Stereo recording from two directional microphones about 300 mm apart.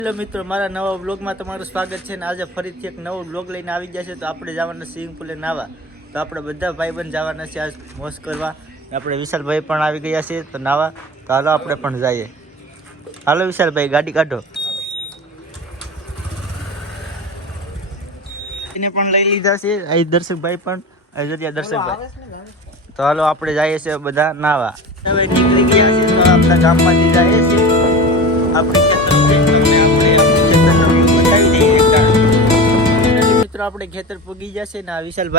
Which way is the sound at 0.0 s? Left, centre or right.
Centre.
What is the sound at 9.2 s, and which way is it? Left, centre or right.
Speech, centre.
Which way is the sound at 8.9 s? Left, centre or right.
Right.